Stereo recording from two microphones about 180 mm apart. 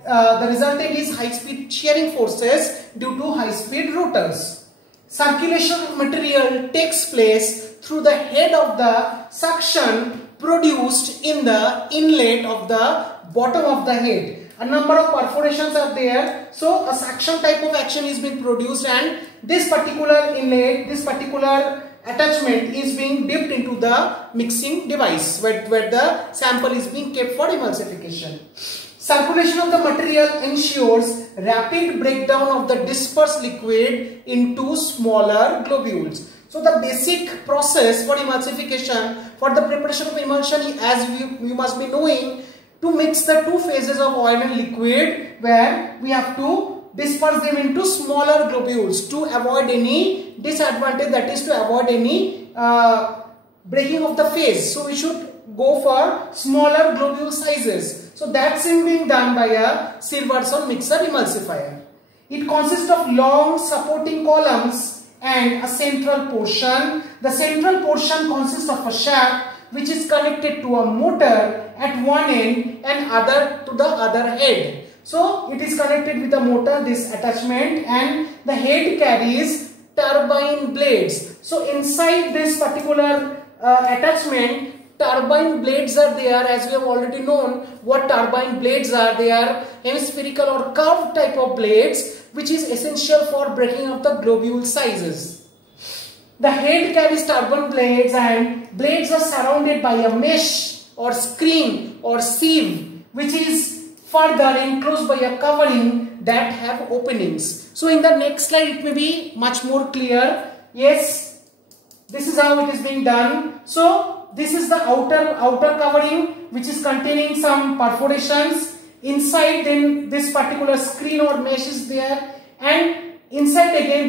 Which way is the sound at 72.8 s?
20° left (ahead or behind).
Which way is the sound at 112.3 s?
20° left (ahead or behind).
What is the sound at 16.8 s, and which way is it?
A woman's voice, 10° left (ahead or behind).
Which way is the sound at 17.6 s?
25° left (ahead or behind).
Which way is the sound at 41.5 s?
20° left (ahead or behind).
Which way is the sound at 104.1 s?
15° left (ahead or behind).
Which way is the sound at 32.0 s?
20° left (ahead or behind).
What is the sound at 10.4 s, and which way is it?
A woman's voice, 20° left (ahead or behind).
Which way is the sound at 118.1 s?
15° left (ahead or behind).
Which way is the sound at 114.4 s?
15° left (ahead or behind).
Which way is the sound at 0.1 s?
20° left (ahead or behind).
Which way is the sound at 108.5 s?
40° left (ahead or behind).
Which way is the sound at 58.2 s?
15° left (ahead or behind).